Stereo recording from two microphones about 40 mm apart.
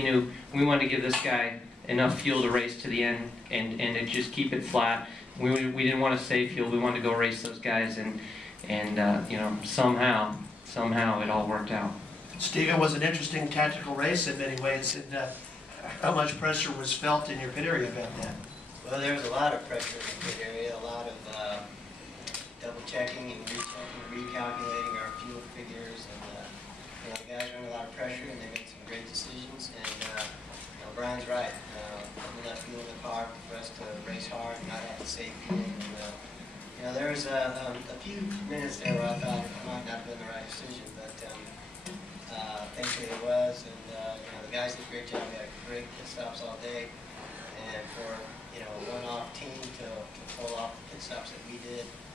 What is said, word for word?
You know, we wanted to give this guy enough fuel to race to the end and, and to just keep it flat. We, we didn't want to save fuel. We wanted to go race those guys, and, and uh, you know, somehow, somehow it all worked out. Steve, it was an interesting tactical race in many ways. And uh, how much pressure was felt in your pit area about that? Well, there was a lot of pressure in the pit area, a lot of uh, double checking and rechecking, recalculating our fuel figures, and uh, you know, the guys are under a lot of pressure, and they made some great decisions. And uh, you know, Brian's right. Uh, enough fuel in the car for us to race hard and not have to save fuel. And, uh, you know, there was uh, um, a few minutes there where I thought it might not have been the right decision, but um, uh, thankfully it was. And uh, you know, the guys did a great job. We had great pit stops all day, and for you know a one-off team to, to pull off the pit stops that we did.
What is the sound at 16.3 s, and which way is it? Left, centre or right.
A man's voice, left.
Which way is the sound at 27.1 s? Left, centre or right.
Centre.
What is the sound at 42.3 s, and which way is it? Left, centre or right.
A man's voice, centre.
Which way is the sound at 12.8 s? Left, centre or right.
Centre.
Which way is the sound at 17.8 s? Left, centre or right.
Left.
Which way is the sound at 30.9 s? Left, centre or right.
Centre.